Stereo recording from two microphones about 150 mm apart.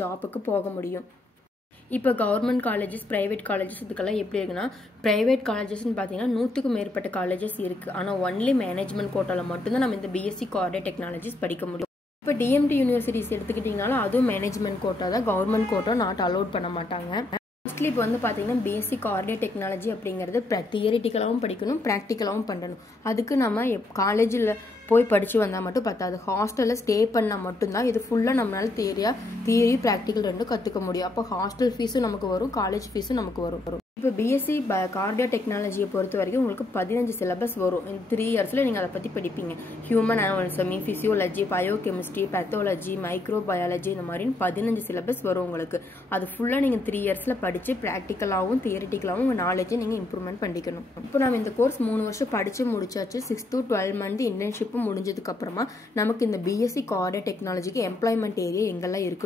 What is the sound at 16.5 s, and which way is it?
A woman's voice, 40° left (ahead or behind).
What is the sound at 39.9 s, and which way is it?
A woman's voice, 10° left (ahead or behind).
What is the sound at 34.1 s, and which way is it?
A woman's voice, 15° left (ahead or behind).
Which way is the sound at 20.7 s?
35° left (ahead or behind).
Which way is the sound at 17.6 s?
15° left (ahead or behind).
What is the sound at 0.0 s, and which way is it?
A woman's voice, 15° left (ahead or behind).